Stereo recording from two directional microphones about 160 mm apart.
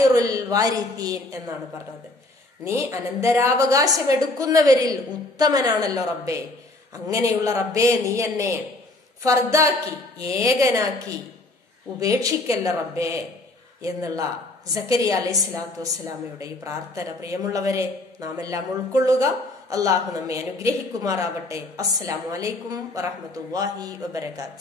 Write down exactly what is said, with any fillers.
വാരിസീൻ എന്നാണ് പറഞ്ഞത്. നീ അനന്തരാവകാശം എടുക്കുന്നവരിൽ ഉത്തമനാണല്ലോ റബ്ബേ. അങ്ങനെയുള്ള റബ്ബേ, നീ എന്നെ ഫർദാക്കി, ഏകനാക്കി ഉപേക്ഷിക്കല്ല റബ്ബേ എന്നുള്ള സക്കരിയ അലൈഹി സ്വലാത്തു വസ്സലാമയുടെ ഈ പ്രാർത്ഥന പ്രിയമുള്ളവരെ നാം എല്ലാം ഉൾക്കൊള്ളുക. അള്ളാഹു നമ്മെ അനുഗ്രഹിക്കുമാറാവട്ടെ. അസ്സലാമു അലൈക്കും വറഹ്മത്തുള്ളാഹി വബറകാതുഹു.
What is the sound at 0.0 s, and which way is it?
A woman's voice, 20° right (ahead or behind).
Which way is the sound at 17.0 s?
20° right (ahead or behind).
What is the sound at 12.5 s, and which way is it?
A man's voice, 20° right (ahead or behind).